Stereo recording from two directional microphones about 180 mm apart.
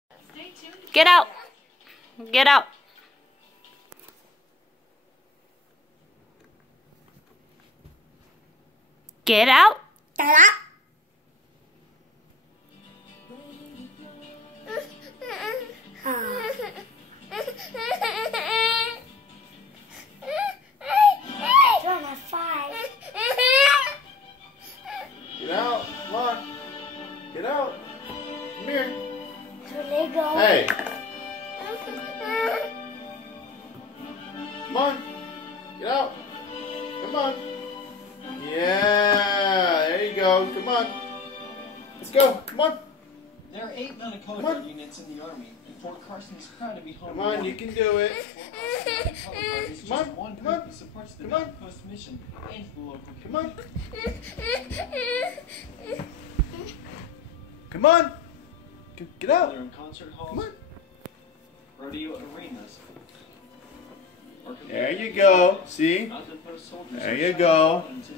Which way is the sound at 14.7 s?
5° left (ahead or behind).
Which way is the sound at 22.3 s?
35° right (ahead or behind).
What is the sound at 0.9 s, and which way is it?
Speech, centre (ahead or behind).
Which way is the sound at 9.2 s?
Centre (ahead or behind).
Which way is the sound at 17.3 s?
Centre (ahead or behind).